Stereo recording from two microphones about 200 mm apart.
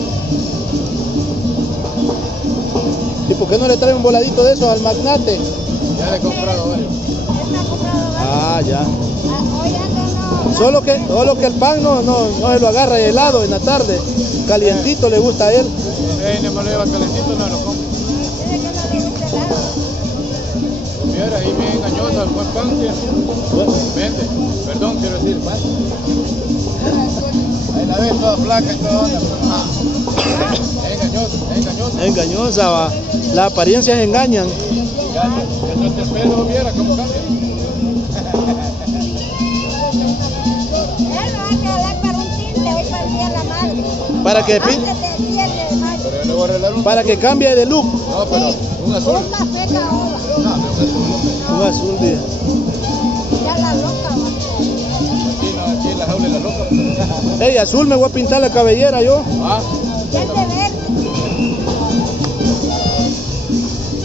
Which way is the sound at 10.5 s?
10° left (ahead or behind).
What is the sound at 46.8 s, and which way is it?
Speech, 10° left (ahead or behind).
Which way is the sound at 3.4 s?
15° left (ahead or behind).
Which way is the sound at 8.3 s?
10° left (ahead or behind).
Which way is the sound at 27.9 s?
15° right (ahead or behind).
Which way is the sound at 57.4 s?
10° left (ahead or behind).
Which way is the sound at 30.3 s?
10° right (ahead or behind).